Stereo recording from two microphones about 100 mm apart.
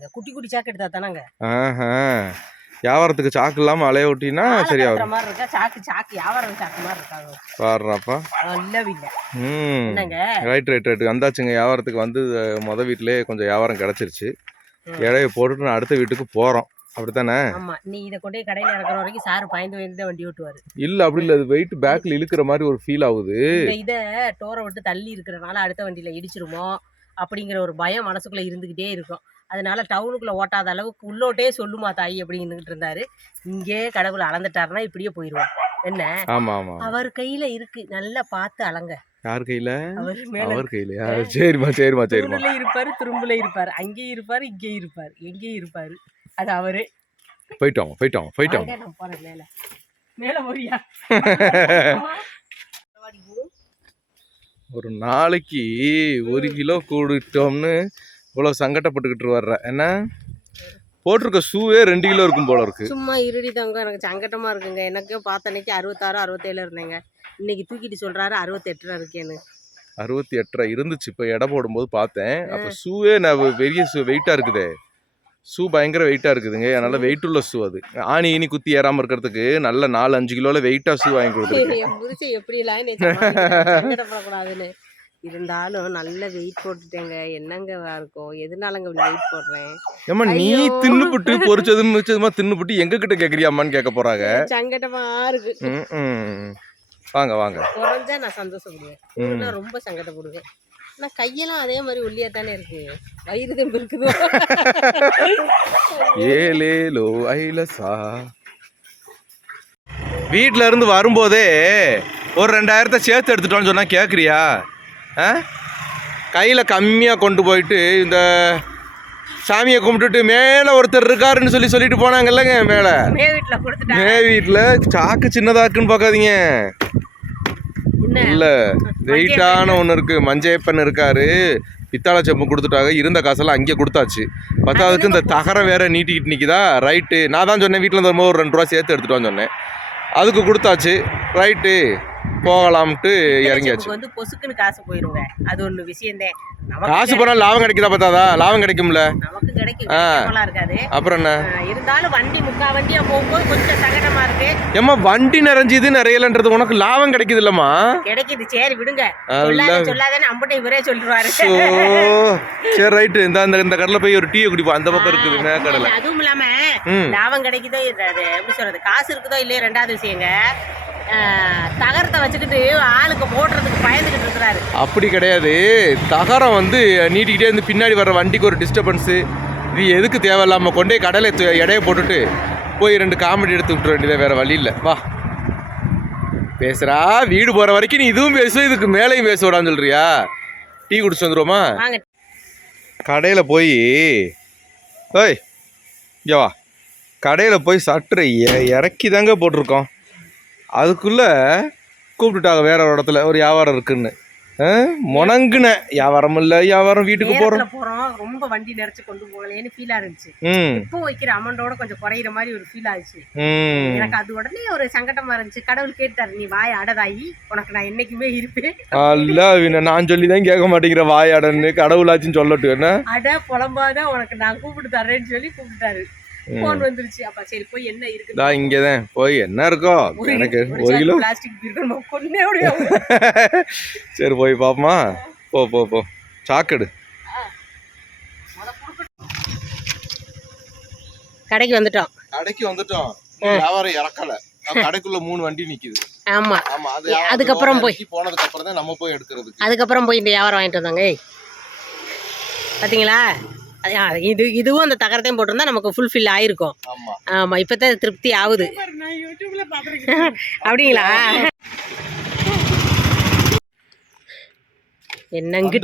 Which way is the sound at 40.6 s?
Centre (ahead or behind).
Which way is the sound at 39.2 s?
5° right (ahead or behind).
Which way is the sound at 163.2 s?
5° right (ahead or behind).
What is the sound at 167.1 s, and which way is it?
Speech, centre (ahead or behind).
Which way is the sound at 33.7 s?
Centre (ahead or behind).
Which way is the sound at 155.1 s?
10° left (ahead or behind).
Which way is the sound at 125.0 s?
Centre (ahead or behind).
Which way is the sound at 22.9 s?
20° right (ahead or behind).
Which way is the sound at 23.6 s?
15° left (ahead or behind).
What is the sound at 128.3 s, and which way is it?
Speech, 5° right (ahead or behind).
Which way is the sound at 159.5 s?
5° left (ahead or behind).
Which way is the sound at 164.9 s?
50° right (ahead or behind).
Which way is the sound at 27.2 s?
10° left (ahead or behind).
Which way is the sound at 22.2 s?
30° right (ahead or behind).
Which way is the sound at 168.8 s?
Centre (ahead or behind).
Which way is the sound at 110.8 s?
10° left (ahead or behind).